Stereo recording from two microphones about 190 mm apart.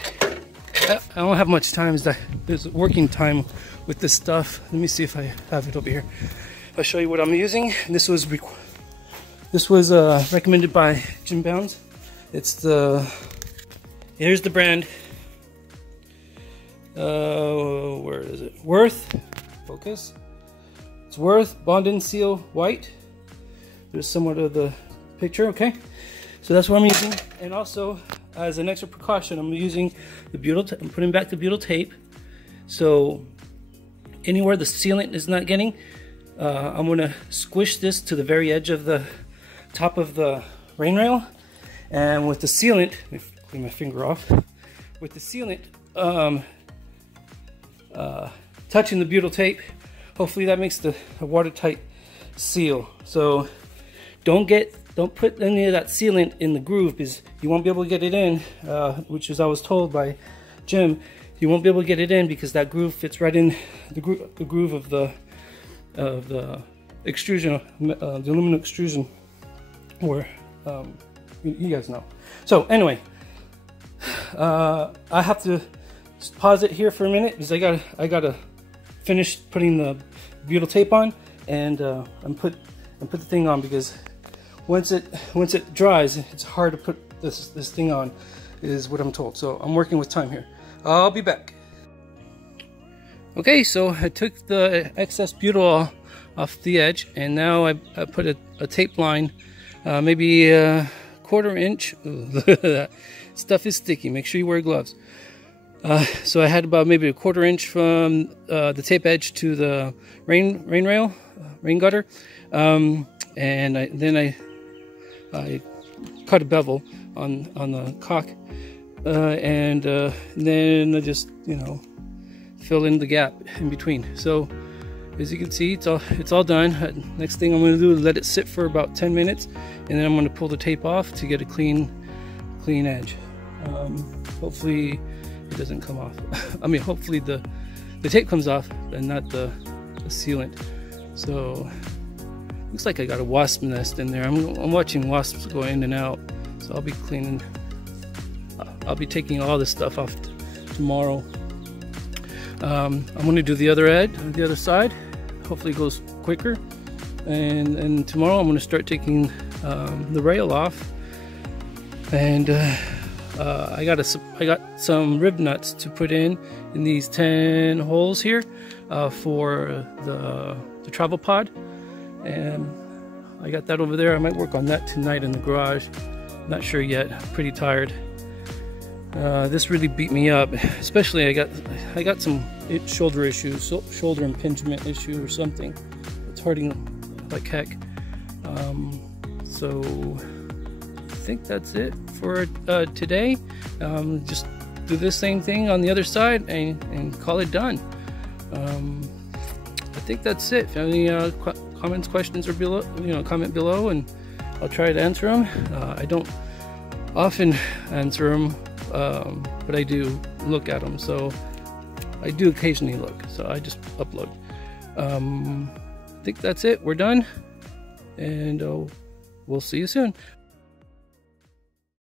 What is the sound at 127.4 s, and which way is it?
Speech, 20° right (ahead or behind).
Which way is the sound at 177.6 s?
5° right (ahead or behind).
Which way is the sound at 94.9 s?
20° right (ahead or behind).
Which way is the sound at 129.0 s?
15° right (ahead or behind).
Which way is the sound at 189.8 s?
Centre (ahead or behind).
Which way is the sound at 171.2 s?
10° right (ahead or behind).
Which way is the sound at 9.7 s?
15° left (ahead or behind).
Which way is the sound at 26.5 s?
30° left (ahead or behind).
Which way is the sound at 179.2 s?
15° left (ahead or behind).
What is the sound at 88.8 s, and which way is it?
Speech, 20° left (ahead or behind).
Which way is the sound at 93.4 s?
5° left (ahead or behind).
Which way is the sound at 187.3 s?
Centre (ahead or behind).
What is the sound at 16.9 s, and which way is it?
Speech, centre (ahead or behind).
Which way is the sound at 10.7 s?
15° left (ahead or behind).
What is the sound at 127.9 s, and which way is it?
Speech, centre (ahead or behind).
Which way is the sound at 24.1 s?
15° left (ahead or behind).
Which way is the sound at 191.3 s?
10° left (ahead or behind).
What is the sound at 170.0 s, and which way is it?
Speech, 10° left (ahead or behind).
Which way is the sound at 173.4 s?
10° left (ahead or behind).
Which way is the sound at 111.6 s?
5° left (ahead or behind).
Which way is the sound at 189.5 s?
10° left (ahead or behind).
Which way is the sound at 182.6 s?
20° right (ahead or behind).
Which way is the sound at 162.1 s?
5° right (ahead or behind).